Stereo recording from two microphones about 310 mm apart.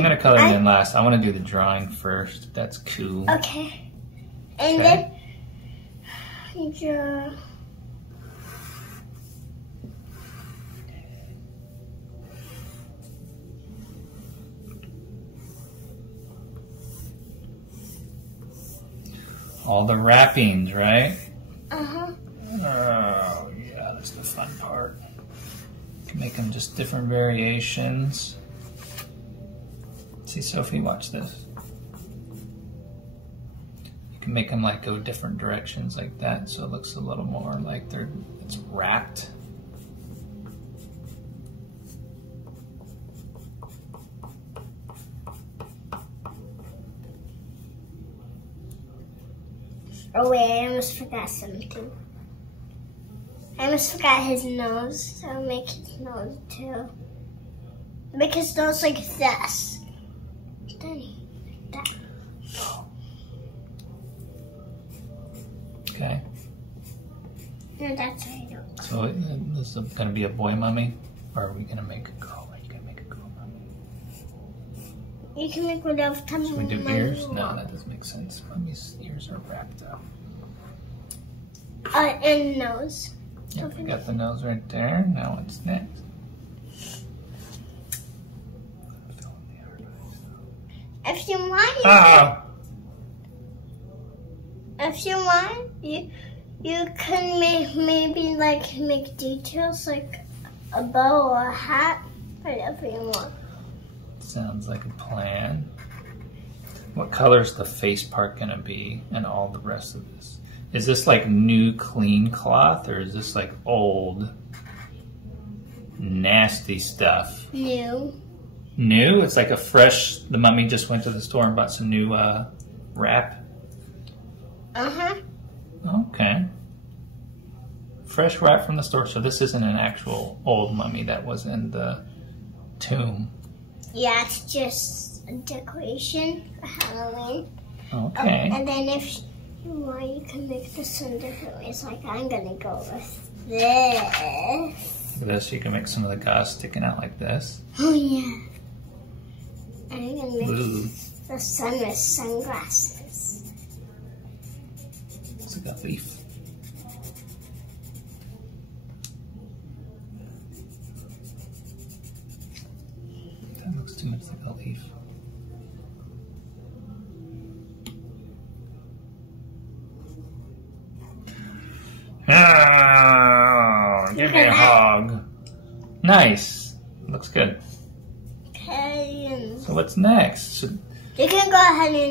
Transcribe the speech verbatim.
I'm gonna color it in last. I want to do the drawing first. That's cool. Okay. And okay. then draw. All the wrappings, right? Uh-huh. Oh, yeah, that's the fun part. You can make them just different variations. See, Sophie, watch this. You can make them like go different directions like that, so it looks a little more like they're it's wrapped. Oh wait, I almost forgot something. I almost forgot his nose, so I'll make his nose too. Make his nose like this. Like that. Okay. No, that's what I do. So uh, this is gonna be a boy mummy, or are we gonna make a girl? Are you gonna make a girl mummy? You can make whatever type of mummy. Should we do ears? No, that doesn't make sense. Mummy's ears are wrapped up. Uh, and nose. Yep, we got the nose right there. Now what's next? If you want, you ah. can, if you want, you you can make maybe like make details like a bow or a hat, whatever you want. Sounds like a plan. What color is the face part gonna be, and all the rest of this? Is this like new clean cloth, or is this like old nasty stuff? New. New? It's like a fresh, the mummy just went to the store and bought some new uh, wrap? Uh-huh. Okay. Fresh wrap from the store, so this isn't an actual old mummy that was in the tomb. Yeah, it's just a decoration for Halloween. Okay. Oh, and then if you want, you can make this in different ways. Like I'm gonna go with this. Look at this, you can make some of the gauze sticking out like this. Oh yeah. I'm gonna make Ooh. the sun with sunglasses. It's like a leaf. That looks too much like a leaf. Oh, give me a hug. Nice. Looks good. Okay. So what's next? Should... You can go ahead and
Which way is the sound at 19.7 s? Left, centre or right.
Right.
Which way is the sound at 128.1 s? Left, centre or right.
Right.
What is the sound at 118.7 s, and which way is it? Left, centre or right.
Speech, right.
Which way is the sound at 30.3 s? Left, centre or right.
Right.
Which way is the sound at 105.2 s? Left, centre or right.
Right.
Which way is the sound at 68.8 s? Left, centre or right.
Centre.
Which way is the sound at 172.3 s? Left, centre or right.
Right.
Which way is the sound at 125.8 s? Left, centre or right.
Right.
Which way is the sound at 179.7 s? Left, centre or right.
Right.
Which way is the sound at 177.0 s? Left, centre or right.
Right.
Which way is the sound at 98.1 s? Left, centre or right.
Centre.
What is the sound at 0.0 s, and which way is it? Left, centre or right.
Speech, centre.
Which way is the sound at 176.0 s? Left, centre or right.
Centre.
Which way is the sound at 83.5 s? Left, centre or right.
Centre.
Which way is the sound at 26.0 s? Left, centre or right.
Right.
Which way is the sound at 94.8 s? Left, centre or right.
Centre.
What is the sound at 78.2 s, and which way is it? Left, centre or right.
Speech, centre.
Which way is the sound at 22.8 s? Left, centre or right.
Right.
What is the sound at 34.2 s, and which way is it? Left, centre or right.
Speech, right.